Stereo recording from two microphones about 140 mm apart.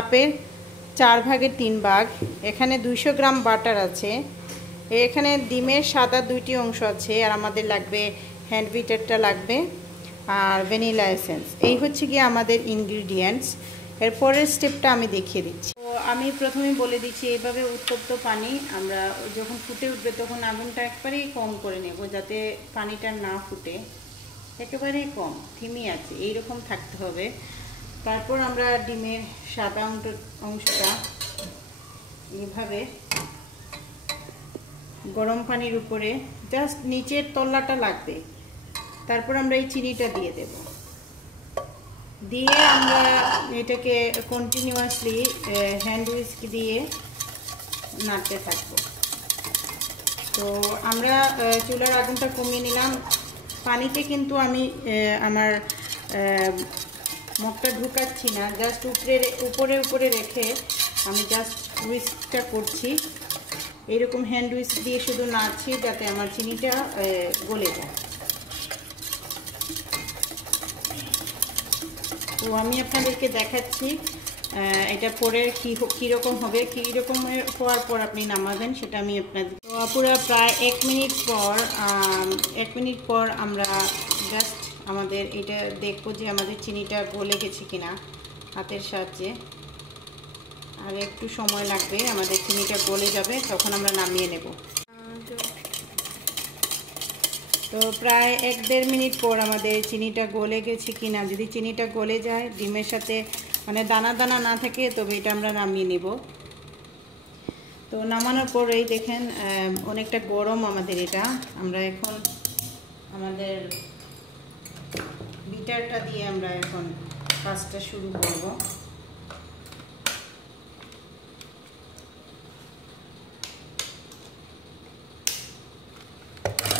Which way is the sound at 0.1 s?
15° left (ahead or behind).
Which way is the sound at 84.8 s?
40° left (ahead or behind).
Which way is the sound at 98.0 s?
50° right (ahead or behind).